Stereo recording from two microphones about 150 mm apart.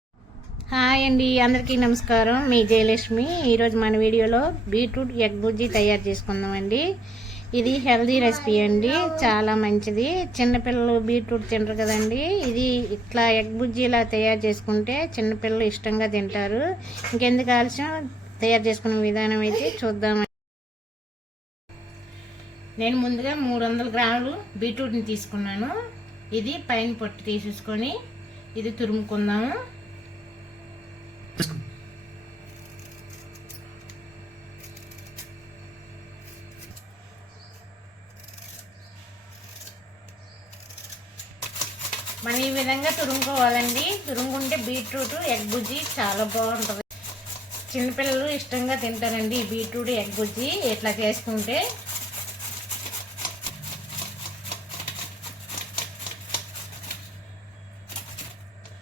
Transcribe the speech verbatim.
Hi అండి, అందరికీ నమస్కారం. మీ జయలక్ష్మి. ఈరోజు మన వీడియోలో బీట్రూట్ ఎగ్ బుజ్జి తయారు చేసుకుందామండి. ఇది హెల్దీ రెసిపీ అండి, చాలా మంచిది. చిన్నపిల్లలు బీట్రూట్ తింటారు కదండి, ఇది ఇట్లా ఎగ్ బుజ్జిలా తయారు చేసుకుంటే చిన్నపిల్లలు ఇష్టంగా తింటారు. ఇంకెందుకు ఆలస్యం, తయారు చేసుకునే విధానం అయితే చూద్దామండి. నేను ముందుగా మూడు వందల గ్రాములు బీట్రూట్ని తీసుకున్నాను. ఇది పైన పొట్టు తీసేసుకొని ఇది తురుముకుందాము. మనం ఈ విధంగా తురుముకోవాలండి. తురుముకుంటే బీట్రూట్ ఎగ్ బుజ్జి చాలా బాగుంటుంది. చిన్నపిల్లలు ఇష్టంగా తింటారండి ఈ బీట్రూట్ ఎగ్ బుజ్జి ఇట్లా చేసుకుంటే.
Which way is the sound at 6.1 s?
10° left (ahead or behind).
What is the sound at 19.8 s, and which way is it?
A woman's voice, 5° left (ahead or behind).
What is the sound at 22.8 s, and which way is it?
A woman's voice, 5° left (ahead or behind).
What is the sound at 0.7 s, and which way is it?
A woman's voice, centre (ahead or behind).